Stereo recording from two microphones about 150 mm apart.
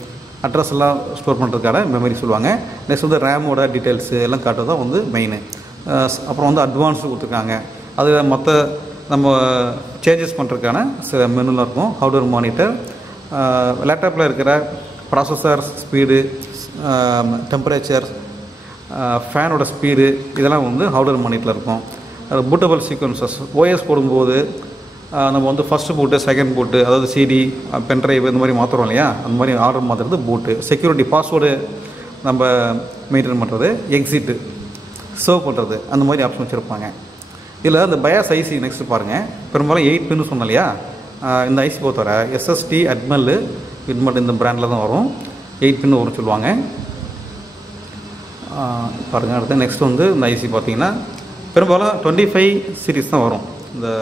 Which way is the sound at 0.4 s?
20° right (ahead or behind).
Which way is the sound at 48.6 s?
15° right (ahead or behind).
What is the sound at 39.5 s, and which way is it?
Speech, centre (ahead or behind).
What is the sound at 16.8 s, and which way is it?
Speech, 25° right (ahead or behind).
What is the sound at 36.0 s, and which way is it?
Speech, 20° right (ahead or behind).